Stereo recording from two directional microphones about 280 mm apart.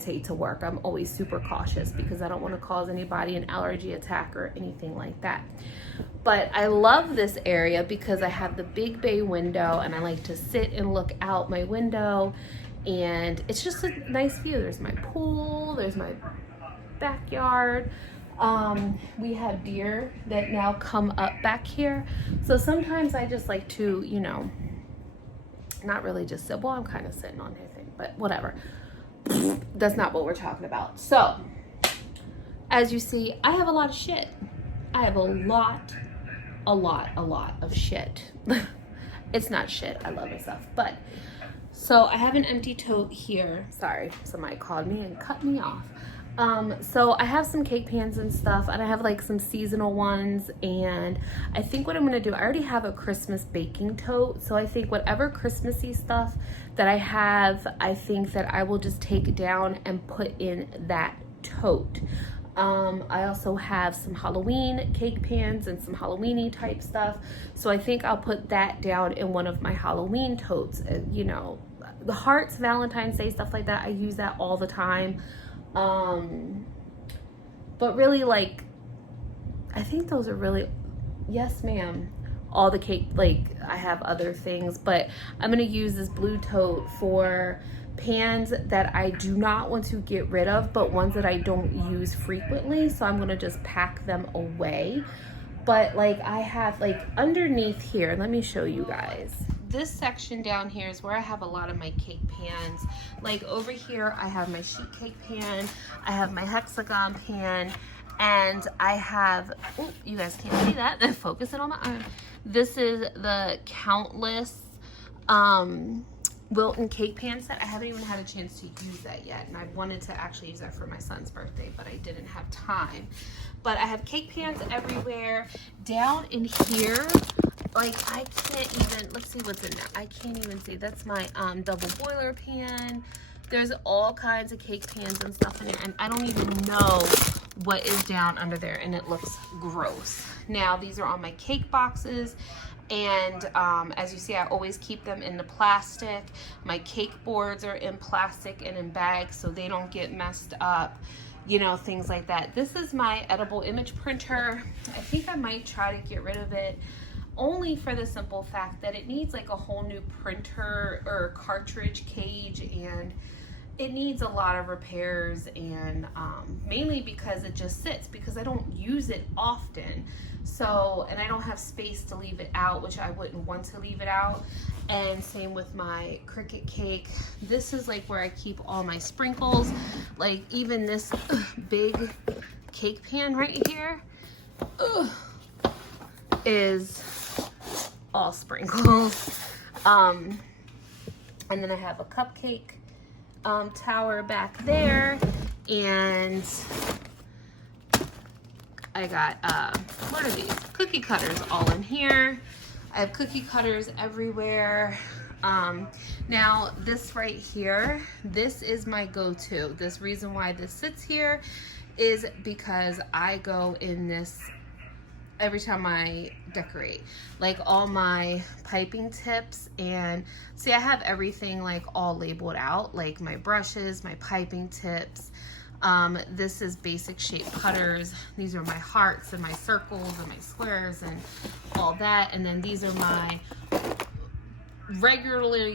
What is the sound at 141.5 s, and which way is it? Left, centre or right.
A woman's voice, centre.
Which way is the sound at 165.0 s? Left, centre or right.
Centre.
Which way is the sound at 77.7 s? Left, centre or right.
Centre.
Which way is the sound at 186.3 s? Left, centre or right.
Centre.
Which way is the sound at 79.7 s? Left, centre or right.
Centre.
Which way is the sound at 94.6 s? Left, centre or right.
Centre.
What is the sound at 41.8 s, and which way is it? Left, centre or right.
A woman's voice, centre.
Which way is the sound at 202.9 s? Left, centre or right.
Centre.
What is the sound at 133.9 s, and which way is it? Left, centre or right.
A woman's voice, centre.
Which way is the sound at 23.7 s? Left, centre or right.
Centre.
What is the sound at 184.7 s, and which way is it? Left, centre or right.
A woman's voice, centre.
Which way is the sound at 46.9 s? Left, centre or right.
Centre.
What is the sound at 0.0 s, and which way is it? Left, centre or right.
A woman's voice, centre.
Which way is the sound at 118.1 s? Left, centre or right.
Centre.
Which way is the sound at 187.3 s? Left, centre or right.
Centre.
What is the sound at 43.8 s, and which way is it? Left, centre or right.
A woman's voice, centre.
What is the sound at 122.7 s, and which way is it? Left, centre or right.
Speech, centre.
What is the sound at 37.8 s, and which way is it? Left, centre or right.
Speech, centre.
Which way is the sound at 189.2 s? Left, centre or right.
Centre.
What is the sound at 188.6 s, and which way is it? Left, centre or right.
Speech, centre.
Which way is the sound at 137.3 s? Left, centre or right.
Centre.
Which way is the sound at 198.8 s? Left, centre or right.
Centre.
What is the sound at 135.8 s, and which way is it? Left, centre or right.
Speech, centre.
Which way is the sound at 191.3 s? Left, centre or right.
Centre.